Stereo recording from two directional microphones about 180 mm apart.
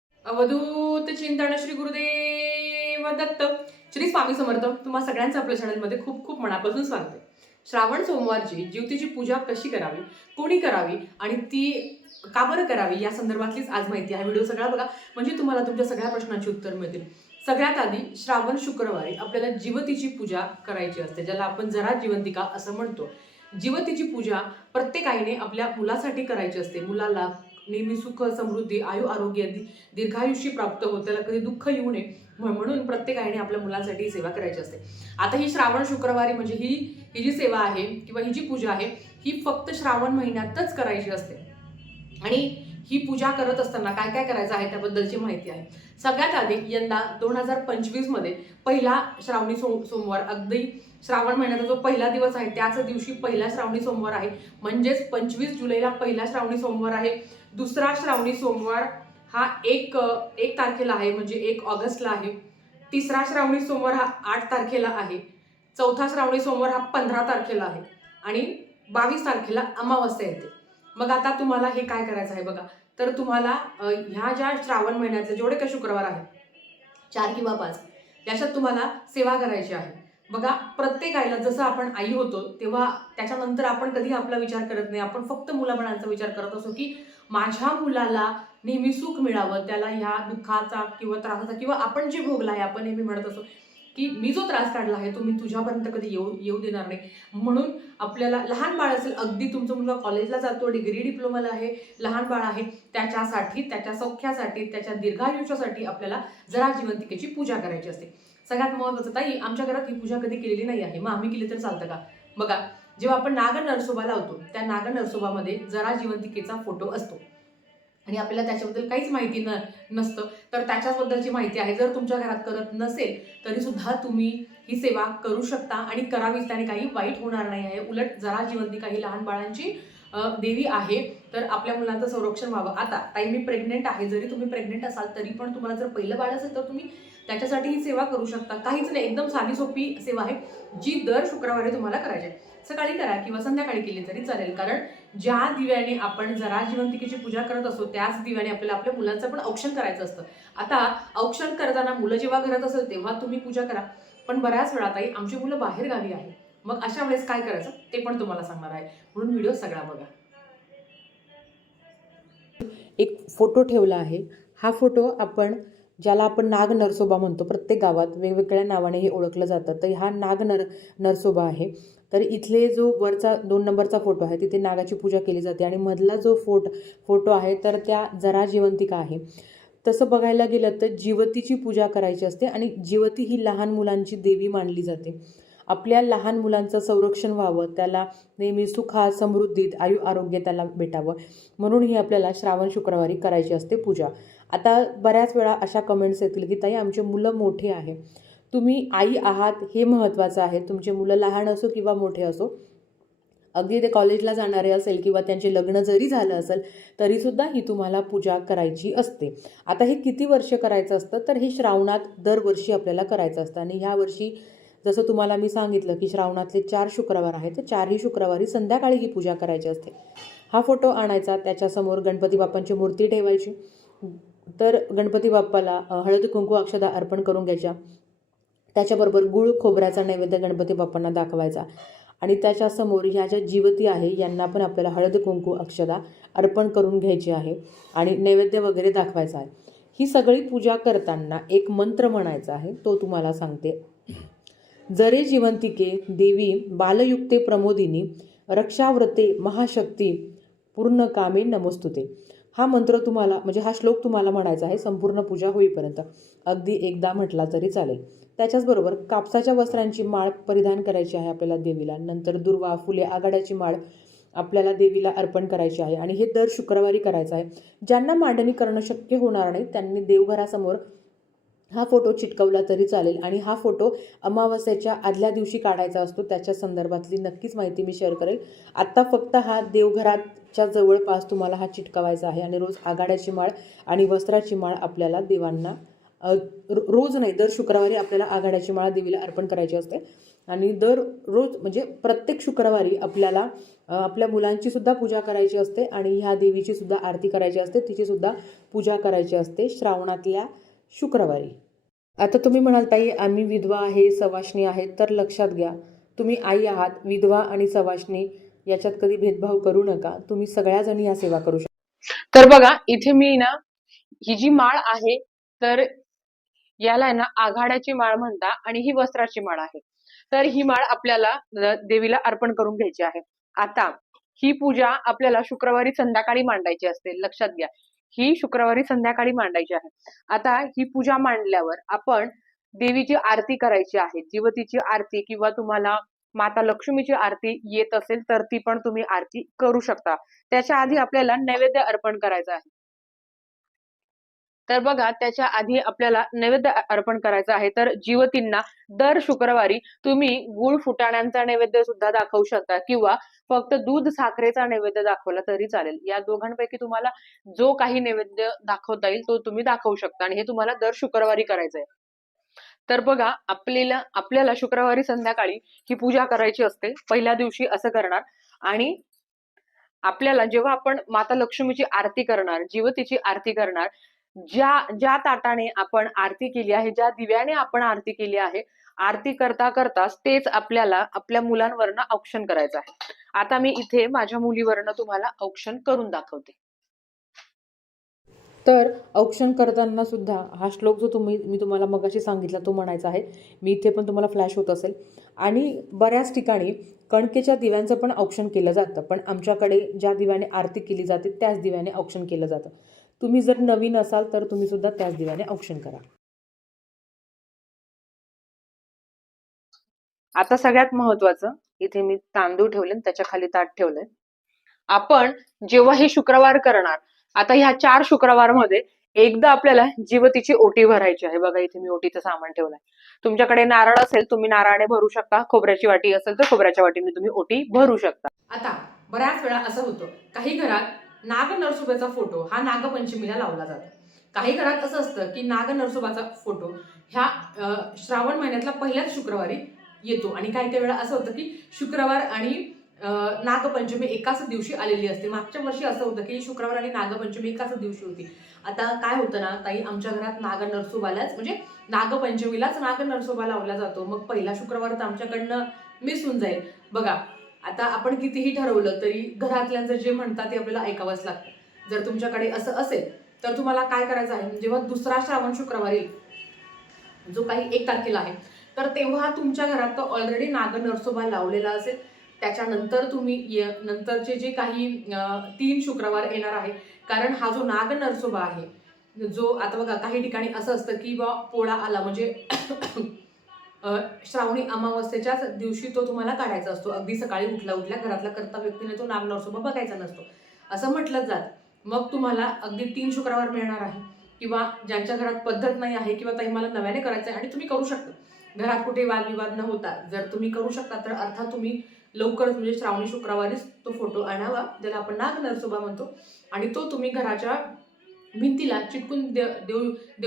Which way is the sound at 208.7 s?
15° left (ahead or behind).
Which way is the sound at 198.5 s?
10° left (ahead or behind).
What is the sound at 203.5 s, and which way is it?
Speech, 10° left (ahead or behind).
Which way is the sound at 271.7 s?
15° left (ahead or behind).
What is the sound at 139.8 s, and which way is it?
Speech, 5° right (ahead or behind).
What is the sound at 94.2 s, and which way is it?
A woman's voice, 5° right (ahead or behind).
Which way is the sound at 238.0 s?
15° left (ahead or behind).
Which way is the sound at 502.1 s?
5° right (ahead or behind).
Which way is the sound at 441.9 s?
5° right (ahead or behind).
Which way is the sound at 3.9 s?
Centre (ahead or behind).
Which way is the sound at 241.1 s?
15° left (ahead or behind).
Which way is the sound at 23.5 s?
Centre (ahead or behind).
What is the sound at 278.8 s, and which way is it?
A woman's voice, 15° left (ahead or behind).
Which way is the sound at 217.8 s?
15° left (ahead or behind).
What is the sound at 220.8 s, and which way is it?
A woman's voice, 15° left (ahead or behind).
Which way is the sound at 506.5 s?
5° right (ahead or behind).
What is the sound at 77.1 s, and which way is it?
A woman's voice, centre (ahead or behind).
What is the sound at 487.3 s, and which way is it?
Speech, 5° right (ahead or behind).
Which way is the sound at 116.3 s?
5° right (ahead or behind).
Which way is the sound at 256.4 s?
20° left (ahead or behind).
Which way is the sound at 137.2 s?
5° right (ahead or behind).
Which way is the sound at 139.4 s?
5° right (ahead or behind).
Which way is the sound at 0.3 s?
Centre (ahead or behind).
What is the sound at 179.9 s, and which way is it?
A woman's voice, 10° left (ahead or behind).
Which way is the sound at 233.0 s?
15° left (ahead or behind).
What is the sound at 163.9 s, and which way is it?
A woman's voice, 15° left (ahead or behind).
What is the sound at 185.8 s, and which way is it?
Speech, 10° left (ahead or behind).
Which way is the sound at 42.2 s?
Centre (ahead or behind).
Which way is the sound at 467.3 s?
5° right (ahead or behind).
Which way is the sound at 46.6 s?
Centre (ahead or behind).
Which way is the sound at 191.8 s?
10° left (ahead or behind).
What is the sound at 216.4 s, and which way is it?
A woman's voice, 15° left (ahead or behind).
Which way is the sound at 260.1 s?
20° right (ahead or behind).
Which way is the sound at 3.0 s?
Centre (ahead or behind).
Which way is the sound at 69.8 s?
Centre (ahead or behind).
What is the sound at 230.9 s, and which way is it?
Speech, 20° right (ahead or behind).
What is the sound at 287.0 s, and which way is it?
A woman's voice, 15° left (ahead or behind).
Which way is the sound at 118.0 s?
5° right (ahead or behind).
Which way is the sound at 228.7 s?
15° left (ahead or behind).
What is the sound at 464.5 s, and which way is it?
A woman's voice, 5° right (ahead or behind).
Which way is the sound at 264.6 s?
15° left (ahead or behind).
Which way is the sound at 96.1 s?
Centre (ahead or behind).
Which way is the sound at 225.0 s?
15° left (ahead or behind).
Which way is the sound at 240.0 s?
20° right (ahead or behind).